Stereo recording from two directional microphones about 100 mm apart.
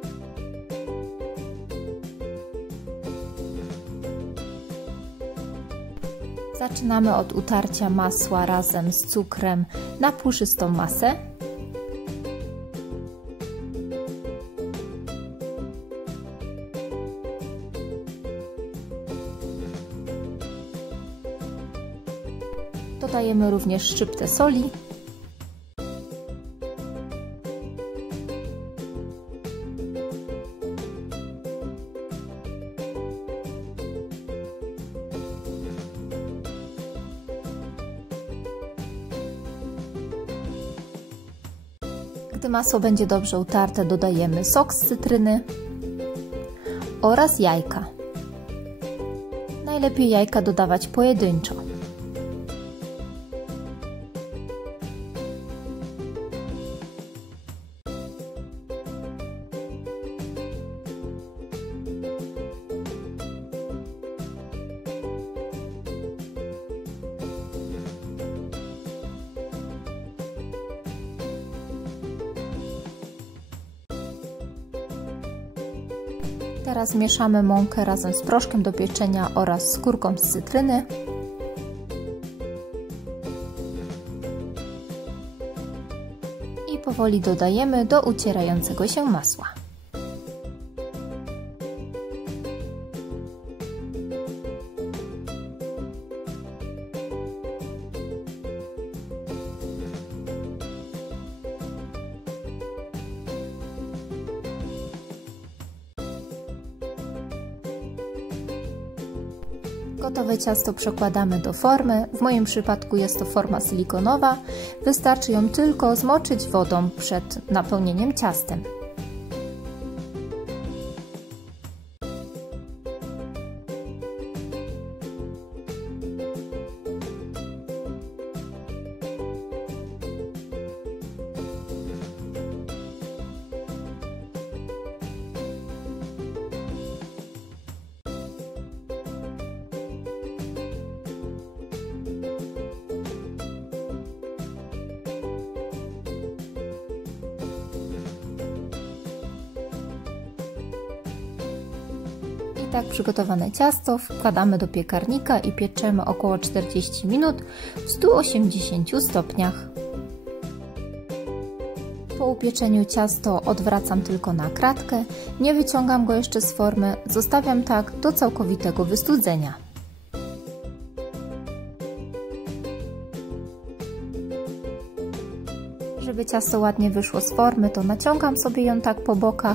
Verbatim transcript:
Zaczynamy od utarcia masła razem z cukrem na puszystą masę. Dodajemy również szczyptę soli. Gdy masło będzie dobrze utarte, dodajemy sok z cytryny oraz jajka. Najlepiej jajka dodawać pojedynczo. Teraz mieszamy mąkę razem z proszkiem do pieczenia oraz skórką z cytryny. I powoli dodajemy do ucierającego się masła. Gotowe ciasto przekładamy do formy. W moim przypadku jest to forma silikonowa. Wystarczy ją tylko zmoczyć wodą przed napełnieniem ciastem. Tak przygotowane ciasto wkładamy do piekarnika i pieczemy około czterdzieści minut w stu osiemdziesięciu stopniach. Po upieczeniu ciasto odwracam tylko na kratkę, nie wyciągam go jeszcze z formy, zostawiam tak do całkowitego wystudzenia. Żeby ciasto ładnie wyszło z formy, to naciągam sobie ją tak po bokach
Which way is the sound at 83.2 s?
Centre (ahead or behind).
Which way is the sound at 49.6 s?
50° right (ahead or behind).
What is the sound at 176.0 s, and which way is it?
Music, 30° right (ahead or behind).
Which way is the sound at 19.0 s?
Centre (ahead or behind).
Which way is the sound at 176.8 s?
30° right (ahead or behind).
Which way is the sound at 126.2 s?
5° left (ahead or behind).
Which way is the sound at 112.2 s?
35° right (ahead or behind).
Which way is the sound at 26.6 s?
Centre (ahead or behind).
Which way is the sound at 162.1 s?
50° right (ahead or behind).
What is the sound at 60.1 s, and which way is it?
Music, centre (ahead or behind).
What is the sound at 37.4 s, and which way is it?
Music, centre (ahead or behind).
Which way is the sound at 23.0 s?
50° right (ahead or behind).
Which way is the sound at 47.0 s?
45° right (ahead or behind).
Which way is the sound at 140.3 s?
Centre (ahead or behind).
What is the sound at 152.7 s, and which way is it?
Speech, 35° right (ahead or behind).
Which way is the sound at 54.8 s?
Centre (ahead or behind).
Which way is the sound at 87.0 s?
45° right (ahead or behind).